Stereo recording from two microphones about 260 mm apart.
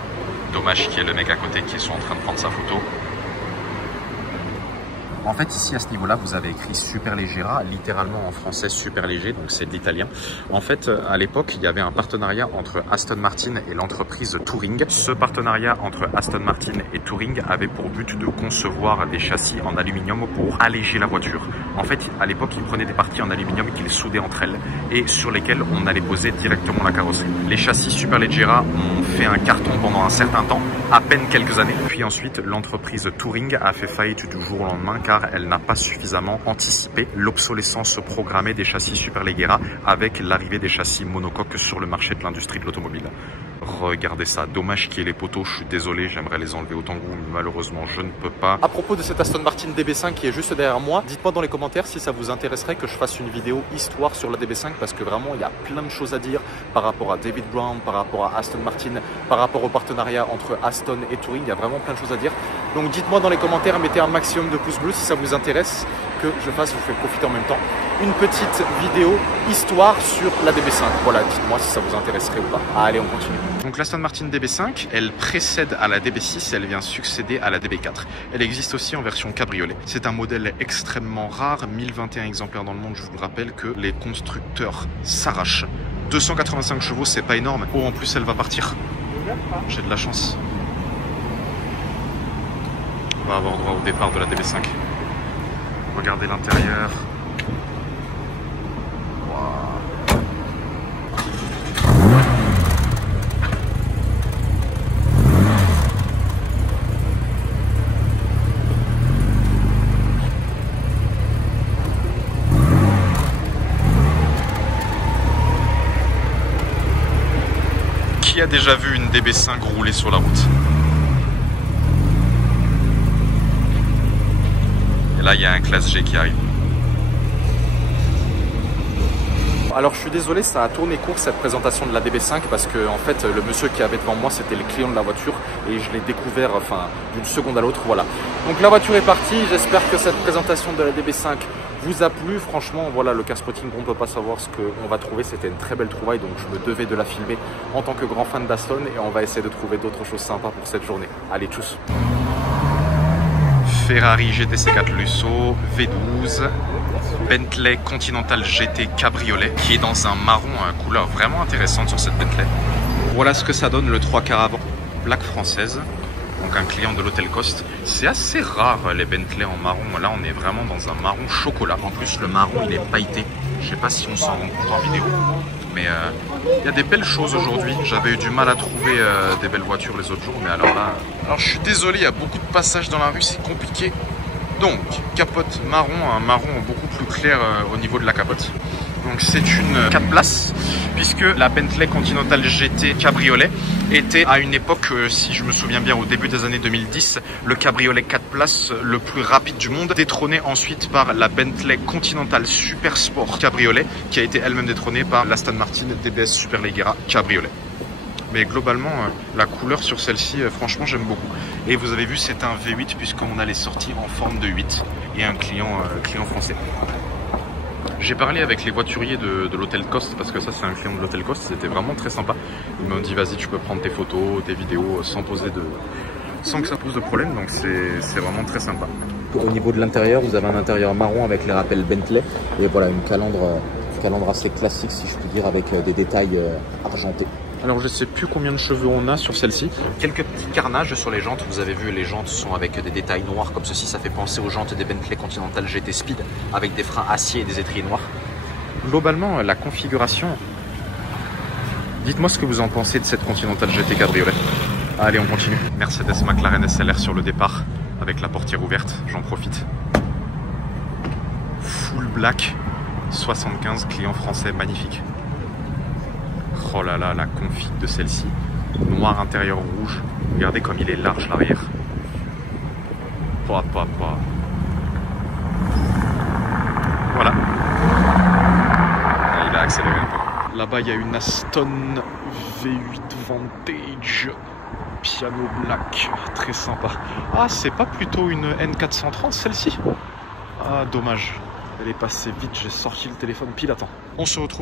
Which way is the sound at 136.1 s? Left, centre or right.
Centre.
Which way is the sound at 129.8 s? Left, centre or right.
Centre.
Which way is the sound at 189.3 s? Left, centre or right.
Centre.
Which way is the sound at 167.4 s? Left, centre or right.
Centre.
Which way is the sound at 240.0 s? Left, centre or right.
Centre.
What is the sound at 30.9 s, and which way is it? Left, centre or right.
Speech, centre.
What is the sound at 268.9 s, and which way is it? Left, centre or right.
Speech, centre.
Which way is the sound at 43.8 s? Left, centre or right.
Centre.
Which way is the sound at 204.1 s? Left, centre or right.
Centre.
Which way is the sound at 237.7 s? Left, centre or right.
Centre.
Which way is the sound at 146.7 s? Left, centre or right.
Centre.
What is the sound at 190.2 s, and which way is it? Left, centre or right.
Speech, right.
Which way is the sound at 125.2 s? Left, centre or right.
Centre.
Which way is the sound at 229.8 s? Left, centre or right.
Centre.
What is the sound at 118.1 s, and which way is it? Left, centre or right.
Speech, centre.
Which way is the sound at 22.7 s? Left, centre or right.
Centre.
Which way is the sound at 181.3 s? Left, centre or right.
Centre.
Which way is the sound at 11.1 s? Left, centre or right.
Centre.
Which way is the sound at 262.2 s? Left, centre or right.
Centre.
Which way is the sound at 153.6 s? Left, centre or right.
Centre.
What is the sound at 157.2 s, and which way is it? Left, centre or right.
Speech, centre.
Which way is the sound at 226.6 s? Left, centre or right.
Centre.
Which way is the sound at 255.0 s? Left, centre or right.
Centre.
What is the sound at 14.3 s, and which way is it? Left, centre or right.
Speech, centre.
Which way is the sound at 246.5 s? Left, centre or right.
Centre.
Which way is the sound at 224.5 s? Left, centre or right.
Centre.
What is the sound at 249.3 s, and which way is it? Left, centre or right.
Speech, centre.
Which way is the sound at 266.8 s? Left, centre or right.
Centre.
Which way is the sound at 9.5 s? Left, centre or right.
Right.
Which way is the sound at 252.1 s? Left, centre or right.
Centre.